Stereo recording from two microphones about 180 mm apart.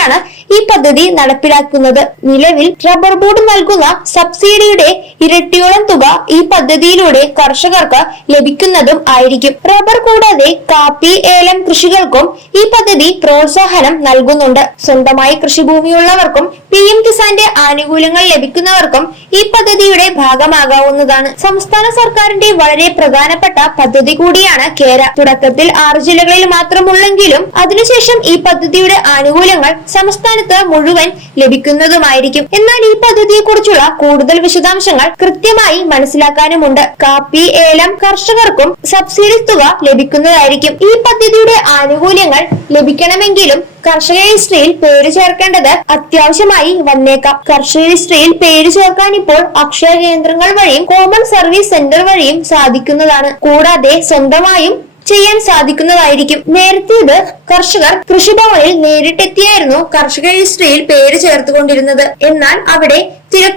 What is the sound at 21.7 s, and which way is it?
A woman's voice, 40° left (ahead or behind).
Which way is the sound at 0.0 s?
40° left (ahead or behind).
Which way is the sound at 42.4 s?
40° left (ahead or behind).